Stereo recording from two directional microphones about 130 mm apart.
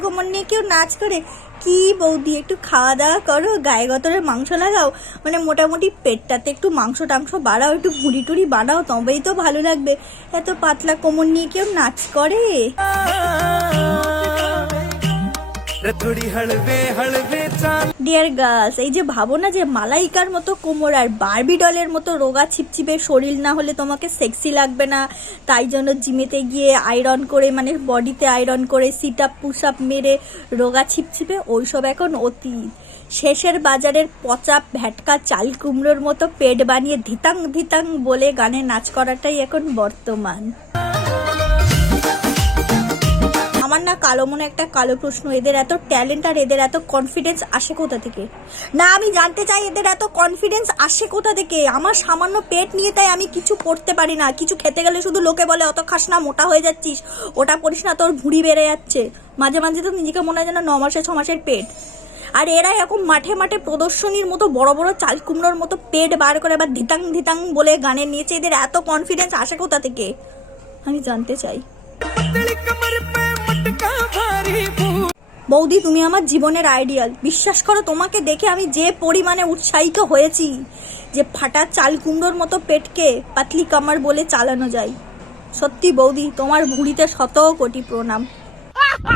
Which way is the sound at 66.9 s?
15° right (ahead or behind).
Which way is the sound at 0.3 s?
15° right (ahead or behind).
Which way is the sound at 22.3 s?
15° right (ahead or behind).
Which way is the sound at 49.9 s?
15° right (ahead or behind).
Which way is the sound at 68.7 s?
Centre (ahead or behind).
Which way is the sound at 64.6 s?
15° right (ahead or behind).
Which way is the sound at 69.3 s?
15° right (ahead or behind).